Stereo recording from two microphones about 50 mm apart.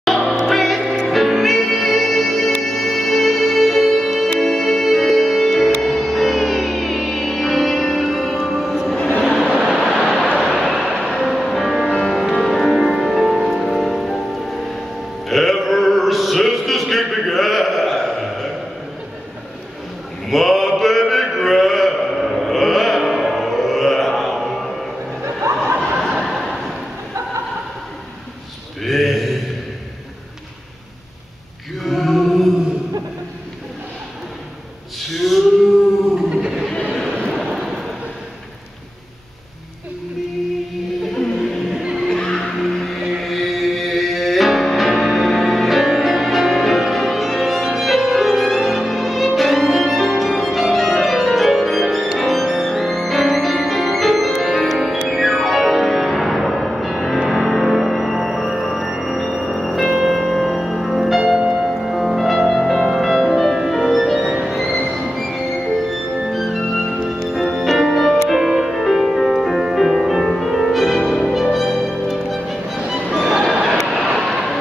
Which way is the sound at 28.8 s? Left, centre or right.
Centre.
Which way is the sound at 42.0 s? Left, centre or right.
Centre.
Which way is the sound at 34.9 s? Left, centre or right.
Centre.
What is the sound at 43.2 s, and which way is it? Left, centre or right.
Music, centre.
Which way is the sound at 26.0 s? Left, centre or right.
Centre.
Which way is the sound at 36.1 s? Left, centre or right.
Centre.